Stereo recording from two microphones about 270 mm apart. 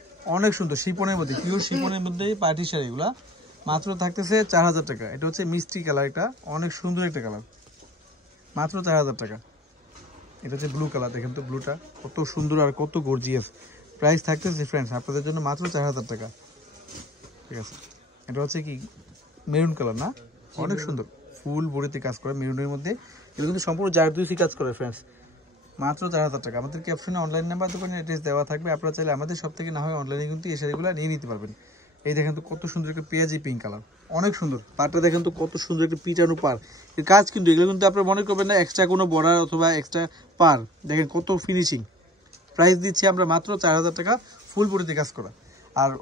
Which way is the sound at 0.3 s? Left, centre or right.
Centre.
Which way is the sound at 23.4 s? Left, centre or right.
Centre.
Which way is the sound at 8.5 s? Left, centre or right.
Centre.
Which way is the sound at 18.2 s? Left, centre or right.
Centre.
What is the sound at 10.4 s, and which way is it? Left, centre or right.
Speech, centre.